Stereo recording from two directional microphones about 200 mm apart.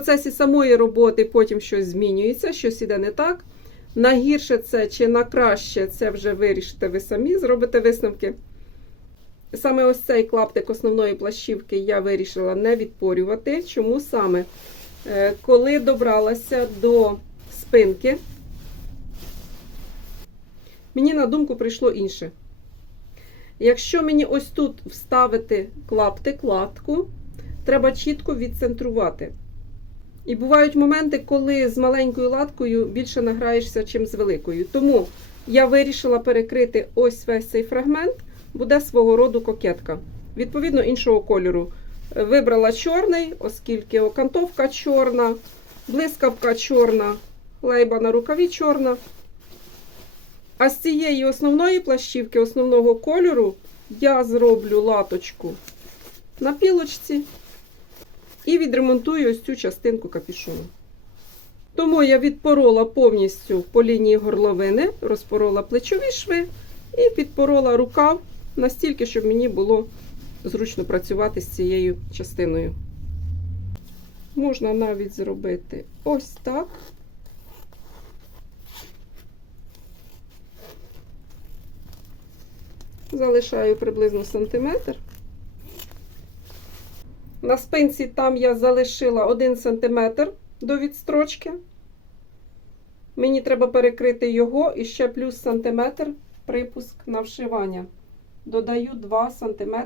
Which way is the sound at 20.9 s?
55° left (ahead or behind).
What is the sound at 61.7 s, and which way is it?
Speech, 55° left (ahead or behind).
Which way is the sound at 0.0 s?
60° left (ahead or behind).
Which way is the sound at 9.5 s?
55° left (ahead or behind).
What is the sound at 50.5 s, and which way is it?
Speech, 55° left (ahead or behind).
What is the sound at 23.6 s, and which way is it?
Speech, 55° left (ahead or behind).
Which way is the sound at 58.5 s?
55° left (ahead or behind).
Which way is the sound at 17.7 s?
60° left (ahead or behind).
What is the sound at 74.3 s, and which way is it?
Speech, 50° left (ahead or behind).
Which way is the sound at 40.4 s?
55° left (ahead or behind).